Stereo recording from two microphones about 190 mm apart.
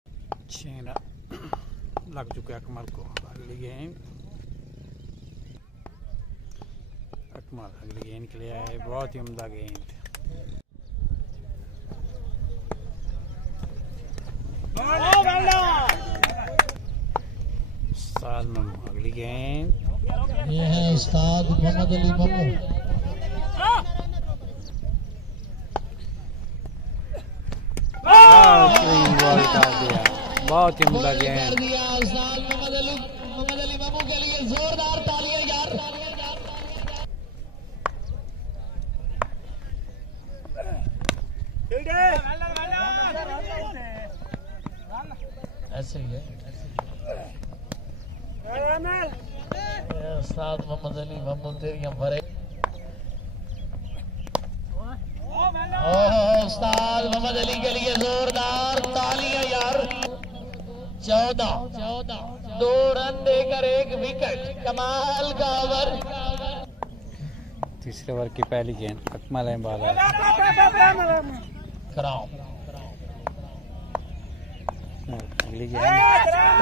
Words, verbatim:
छेड़ा लग चुका है अकमल को। अगली गेंद अकमल अगली गेंद के लिए आए, बहुत ही उम्दा गेंद। उस्ताद मम्मू अगली गेंद, ये है उस्ताद मोहम्मद अली मम्मू। बहुत ही उम्दा गेंद। मोहम्मद अली मोहम्मद अली मम्मू के लिए जोरदार तालियां यार। ऐसे ही है उस्ताद मोहम्मद अली मम्मू तेरियां भरे। उस्ताद मोहम्मद अली के लिए जोरदार तालियां यार। चौदह चौदह दो रन देकर एक विकेट, कमाल का ओवर। तीसरे ओवर की पहली गेंद अकमल है बाला कराओ। अगली गेंद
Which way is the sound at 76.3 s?
65° right (ahead or behind).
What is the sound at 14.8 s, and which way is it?
Speech, 55° left (ahead or behind).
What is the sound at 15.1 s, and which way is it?
Run, 45° left (ahead or behind).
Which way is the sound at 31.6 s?
25° right (ahead or behind).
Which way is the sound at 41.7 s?
50° right (ahead or behind).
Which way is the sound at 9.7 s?
60° left (ahead or behind).